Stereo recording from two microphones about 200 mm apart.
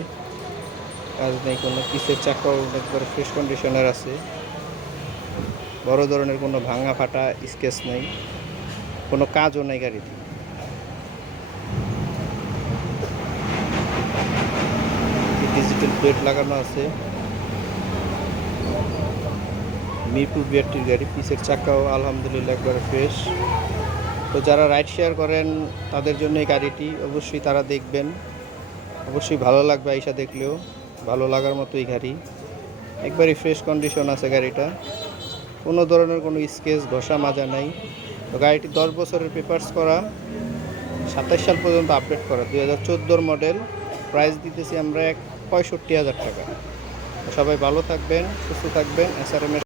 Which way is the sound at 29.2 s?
35° right (ahead or behind).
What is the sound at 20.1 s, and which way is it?
Speech, 40° right (ahead or behind).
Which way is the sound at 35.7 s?
35° right (ahead or behind).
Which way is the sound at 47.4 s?
35° right (ahead or behind).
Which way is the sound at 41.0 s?
35° right (ahead or behind).